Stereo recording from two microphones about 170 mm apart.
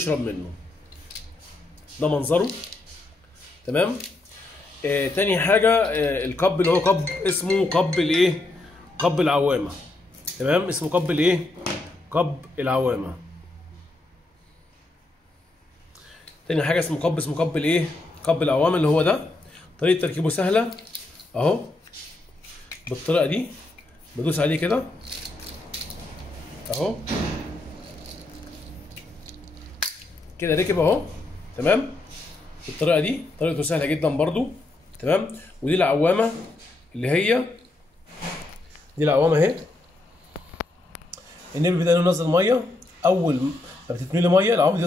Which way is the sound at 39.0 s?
15° right (ahead or behind).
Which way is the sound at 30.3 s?
15° left (ahead or behind).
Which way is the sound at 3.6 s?
10° left (ahead or behind).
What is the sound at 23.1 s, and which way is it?
Speech, 10° left (ahead or behind).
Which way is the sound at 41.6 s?
15° right (ahead or behind).